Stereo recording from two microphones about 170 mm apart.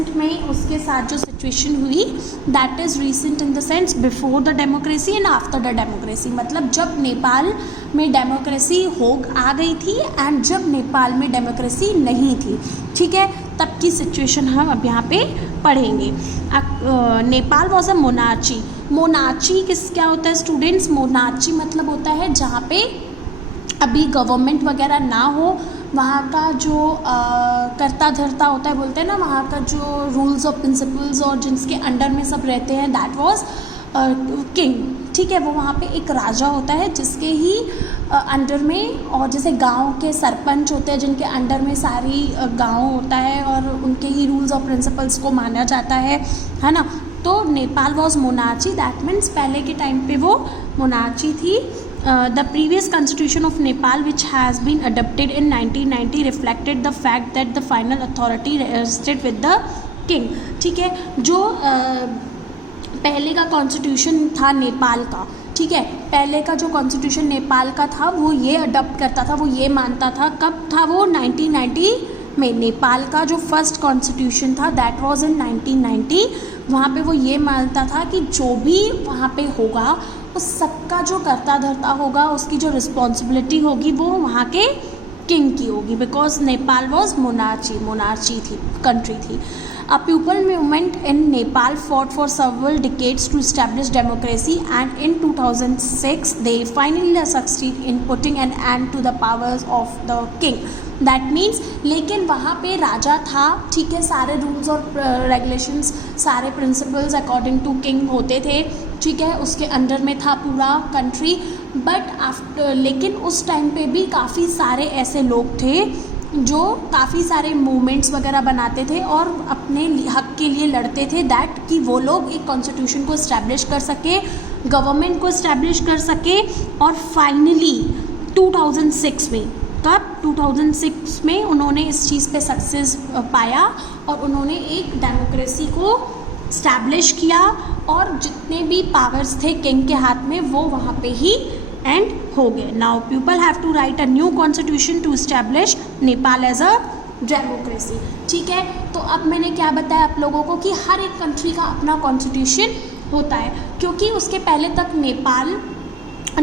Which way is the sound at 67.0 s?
15° right (ahead or behind).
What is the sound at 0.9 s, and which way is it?
A woman's voice, 30° right (ahead or behind).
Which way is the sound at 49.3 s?
30° right (ahead or behind).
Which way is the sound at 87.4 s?
20° right (ahead or behind).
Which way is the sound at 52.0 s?
30° right (ahead or behind).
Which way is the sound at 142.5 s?
40° right (ahead or behind).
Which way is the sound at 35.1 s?
25° right (ahead or behind).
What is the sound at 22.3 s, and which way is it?
Female singing, 25° right (ahead or behind).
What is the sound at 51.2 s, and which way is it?
A woman's voice, 10° right (ahead or behind).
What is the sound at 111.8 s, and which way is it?
A woman's voice, 30° right (ahead or behind).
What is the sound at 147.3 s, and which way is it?
A woman's voice, 25° right (ahead or behind).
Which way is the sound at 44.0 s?
20° right (ahead or behind).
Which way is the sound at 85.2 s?
25° right (ahead or behind).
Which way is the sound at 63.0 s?
30° right (ahead or behind).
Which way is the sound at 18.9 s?
25° right (ahead or behind).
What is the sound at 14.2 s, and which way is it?
A woman's voice, 40° right (ahead or behind).